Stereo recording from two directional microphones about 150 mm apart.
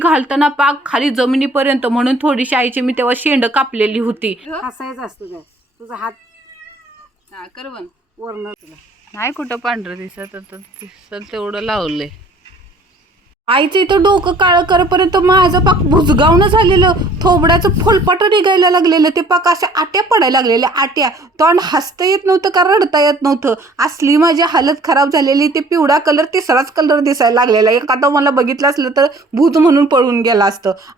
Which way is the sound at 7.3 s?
5° left (ahead or behind).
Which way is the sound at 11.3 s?
5° right (ahead or behind).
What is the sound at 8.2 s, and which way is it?
Speech, 15° right (ahead or behind).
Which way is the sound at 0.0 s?
10° right (ahead or behind).